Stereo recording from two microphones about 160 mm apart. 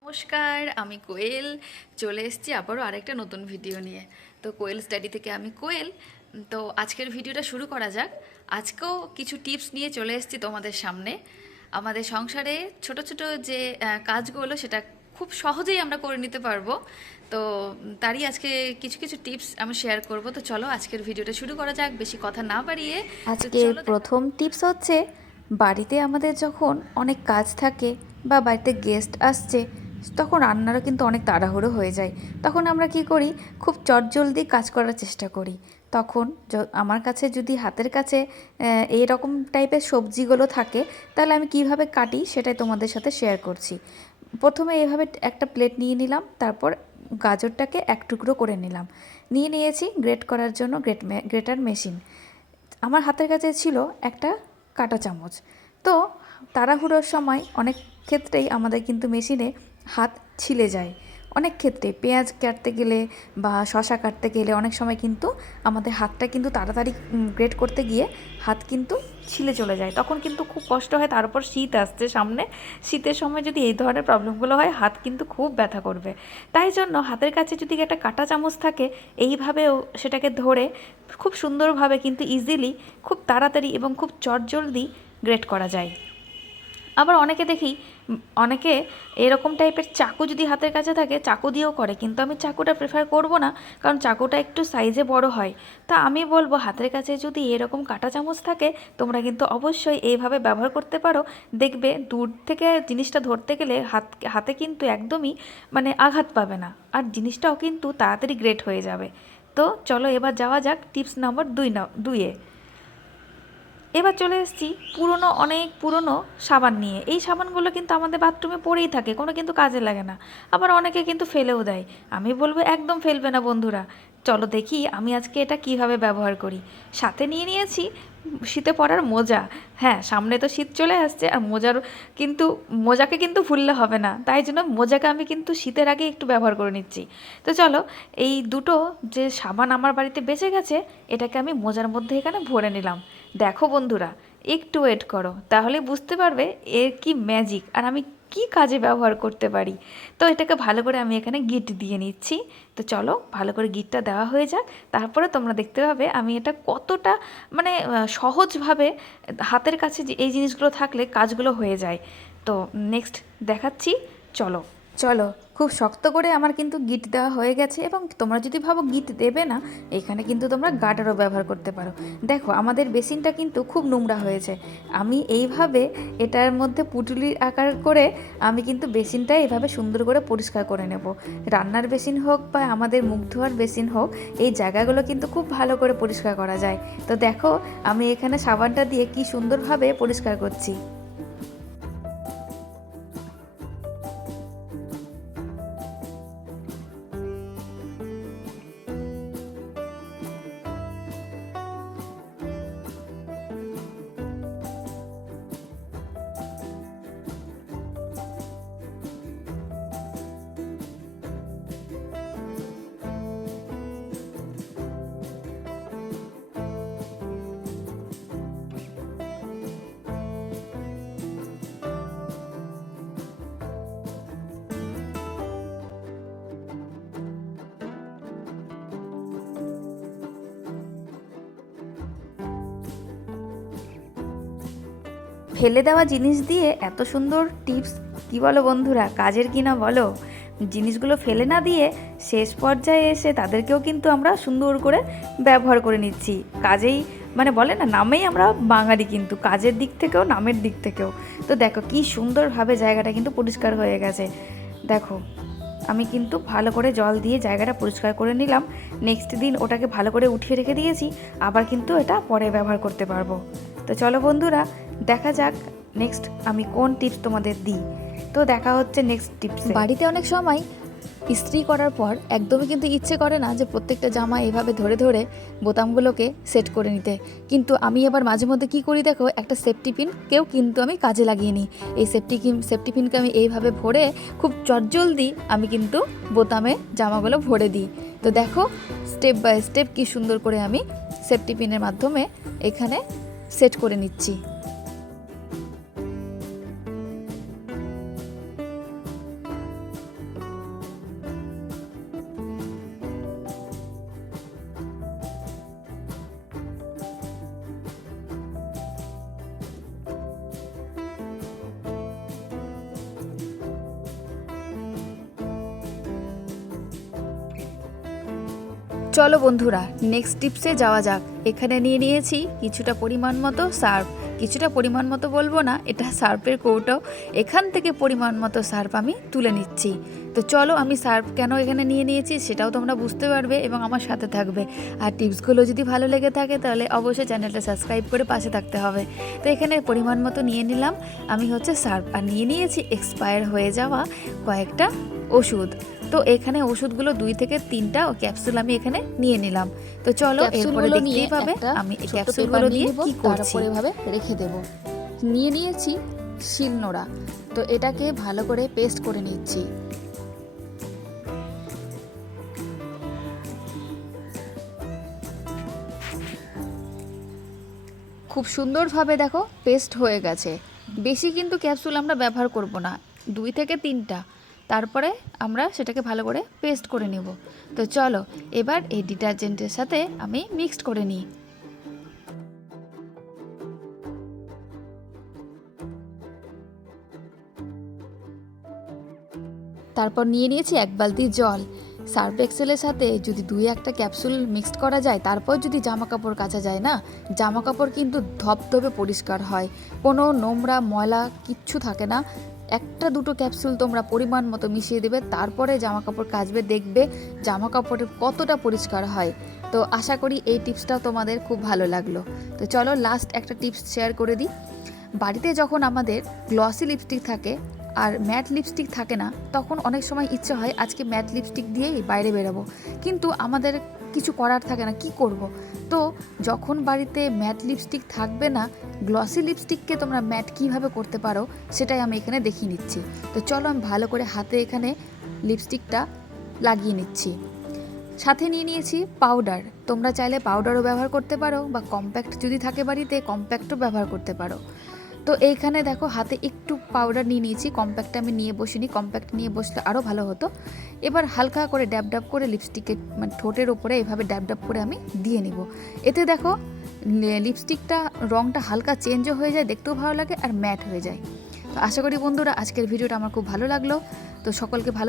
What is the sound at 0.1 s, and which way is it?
A woman's voice, 5° right (ahead or behind).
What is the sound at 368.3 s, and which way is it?
A woman's voice, 15° left (ahead or behind).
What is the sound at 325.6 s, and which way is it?
A woman's voice, 15° left (ahead or behind).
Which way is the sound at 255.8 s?
20° left (ahead or behind).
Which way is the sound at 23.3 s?
25° left (ahead or behind).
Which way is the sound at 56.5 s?
25° left (ahead or behind).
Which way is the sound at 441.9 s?
20° left (ahead or behind).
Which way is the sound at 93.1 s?
5° left (ahead or behind).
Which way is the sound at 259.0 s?
5° left (ahead or behind).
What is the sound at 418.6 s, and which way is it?
Speech, 20° left (ahead or behind).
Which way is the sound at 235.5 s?
25° left (ahead or behind).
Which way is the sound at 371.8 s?
Centre (ahead or behind).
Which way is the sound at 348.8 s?
15° left (ahead or behind).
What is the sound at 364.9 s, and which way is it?
Music, centre (ahead or behind).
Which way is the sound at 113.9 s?
10° left (ahead or behind).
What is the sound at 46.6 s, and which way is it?
A woman's voice, 20° left (ahead or behind).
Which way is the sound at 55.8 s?
25° left (ahead or behind).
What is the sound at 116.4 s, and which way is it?
A woman's voice, 10° left (ahead or behind).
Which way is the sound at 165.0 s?
20° left (ahead or behind).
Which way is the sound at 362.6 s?
Centre (ahead or behind).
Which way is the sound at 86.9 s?
10° left (ahead or behind).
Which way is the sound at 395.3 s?
20° left (ahead or behind).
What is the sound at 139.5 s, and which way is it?
A woman's voice, 5° left (ahead or behind).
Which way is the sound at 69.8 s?
10° left (ahead or behind).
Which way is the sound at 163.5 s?
10° left (ahead or behind).